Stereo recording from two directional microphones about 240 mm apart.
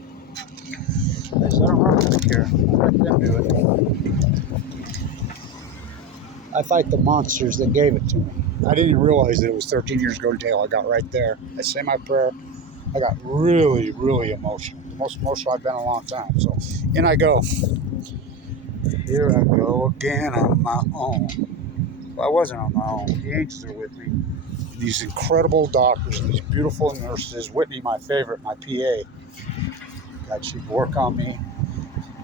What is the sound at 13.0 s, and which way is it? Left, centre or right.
Speech, right.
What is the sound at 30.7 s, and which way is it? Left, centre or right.
Speech, centre.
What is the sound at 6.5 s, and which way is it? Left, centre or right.
Speech, right.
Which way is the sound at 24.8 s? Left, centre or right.
Right.